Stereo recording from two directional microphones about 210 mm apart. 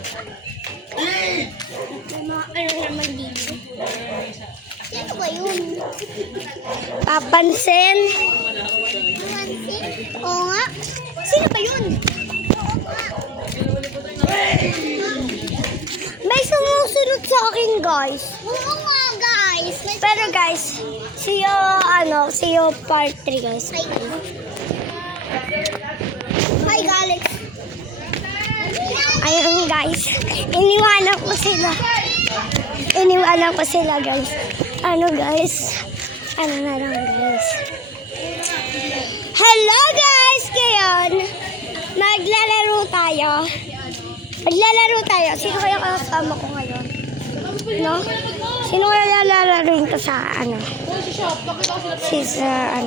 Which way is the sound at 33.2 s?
5° right (ahead or behind).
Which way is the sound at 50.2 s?
5° right (ahead or behind).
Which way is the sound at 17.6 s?
10° right (ahead or behind).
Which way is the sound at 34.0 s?
15° left (ahead or behind).